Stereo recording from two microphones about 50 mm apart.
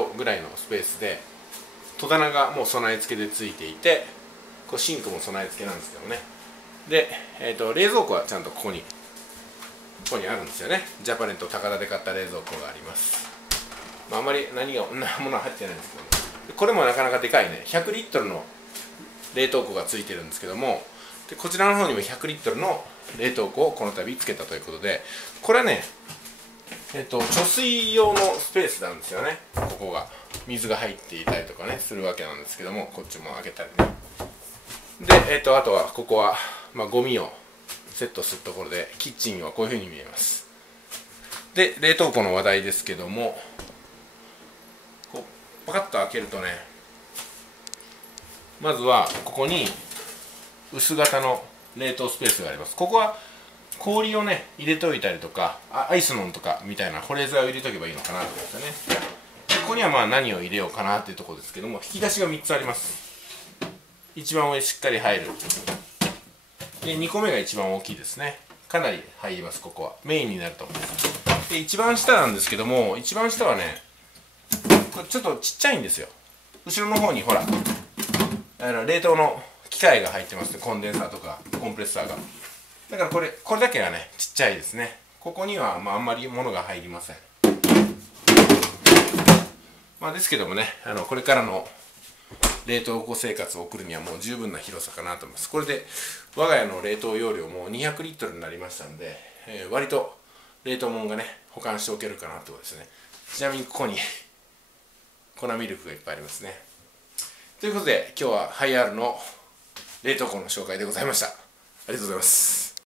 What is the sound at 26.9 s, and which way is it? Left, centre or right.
Speech, centre.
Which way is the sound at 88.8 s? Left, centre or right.
Centre.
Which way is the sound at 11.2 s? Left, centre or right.
Left.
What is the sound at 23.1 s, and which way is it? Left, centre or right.
Speech, centre.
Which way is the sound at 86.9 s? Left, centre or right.
Centre.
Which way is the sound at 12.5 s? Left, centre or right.
Left.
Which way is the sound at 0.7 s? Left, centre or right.
Left.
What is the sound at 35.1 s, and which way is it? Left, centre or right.
Speech, left.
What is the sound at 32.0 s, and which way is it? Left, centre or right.
Speech, centre.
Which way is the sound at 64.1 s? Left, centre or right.
Centre.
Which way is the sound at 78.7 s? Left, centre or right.
Centre.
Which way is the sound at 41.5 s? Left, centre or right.
Centre.